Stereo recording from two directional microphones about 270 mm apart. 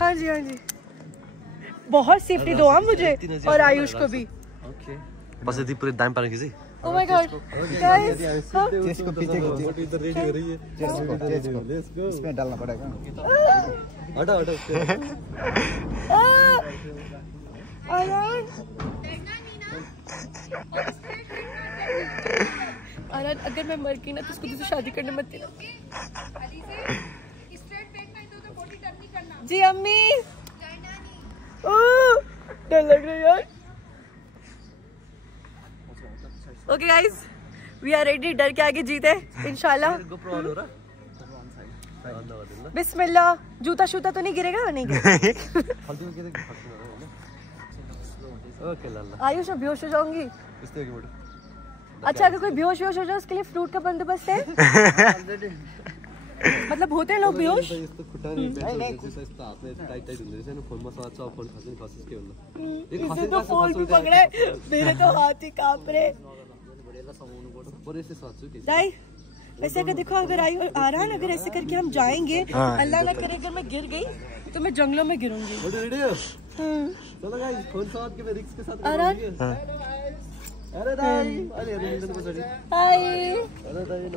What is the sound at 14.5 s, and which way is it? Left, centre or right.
Speech, centre.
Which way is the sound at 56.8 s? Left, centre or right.
Centre.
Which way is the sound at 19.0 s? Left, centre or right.
Left.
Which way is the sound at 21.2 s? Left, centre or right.
Centre.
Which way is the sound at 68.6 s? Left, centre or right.
Left.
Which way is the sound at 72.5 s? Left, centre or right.
Centre.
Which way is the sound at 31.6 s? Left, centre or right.
Centre.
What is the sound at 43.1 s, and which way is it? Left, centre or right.
A woman's voice, centre.